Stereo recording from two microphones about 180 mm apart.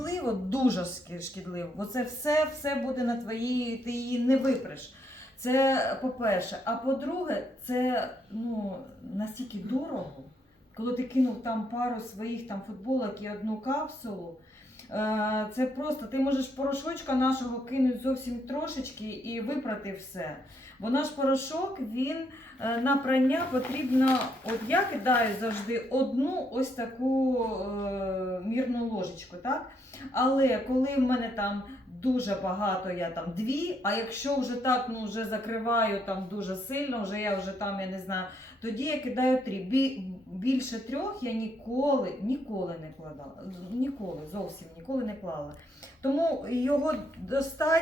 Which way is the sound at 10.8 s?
15° left (ahead or behind).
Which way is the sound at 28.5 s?
15° left (ahead or behind).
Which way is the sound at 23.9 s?
10° left (ahead or behind).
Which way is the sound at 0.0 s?
15° left (ahead or behind).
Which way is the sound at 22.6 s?
10° left (ahead or behind).